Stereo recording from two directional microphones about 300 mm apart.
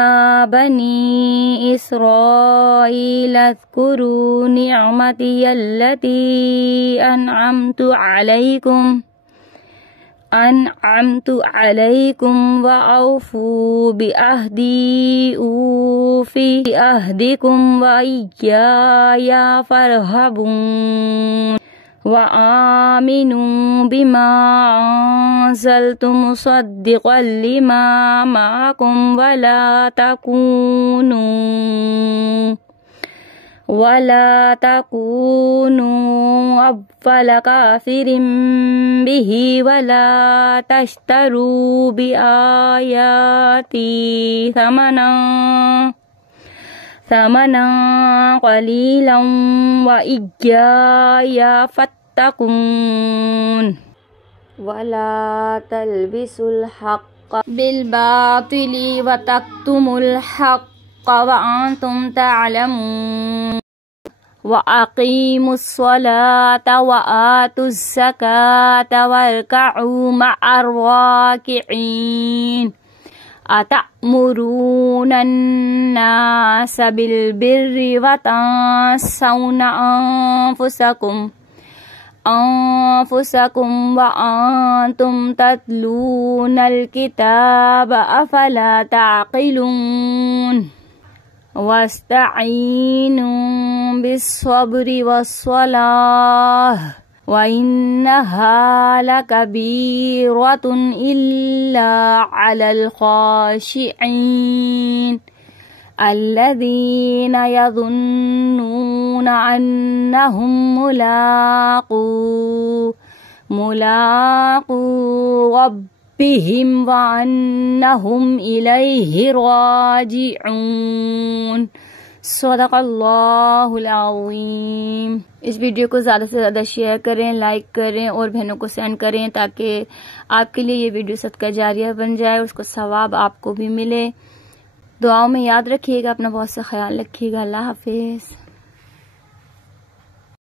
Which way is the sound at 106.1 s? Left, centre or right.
Centre.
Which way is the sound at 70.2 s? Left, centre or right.
Centre.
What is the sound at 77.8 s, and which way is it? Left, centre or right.
Speech, centre.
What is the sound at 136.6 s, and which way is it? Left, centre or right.
Speech, centre.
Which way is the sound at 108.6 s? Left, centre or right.
Centre.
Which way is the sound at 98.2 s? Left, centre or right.
Centre.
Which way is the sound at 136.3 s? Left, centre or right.
Centre.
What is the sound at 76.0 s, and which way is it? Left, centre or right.
Speech, centre.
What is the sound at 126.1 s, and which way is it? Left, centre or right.
Speech, centre.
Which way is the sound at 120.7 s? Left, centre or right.
Centre.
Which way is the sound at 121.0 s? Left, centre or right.
Left.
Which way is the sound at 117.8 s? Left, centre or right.
Centre.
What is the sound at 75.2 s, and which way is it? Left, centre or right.
Speech, left.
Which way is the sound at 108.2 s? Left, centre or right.
Left.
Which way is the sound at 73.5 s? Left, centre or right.
Centre.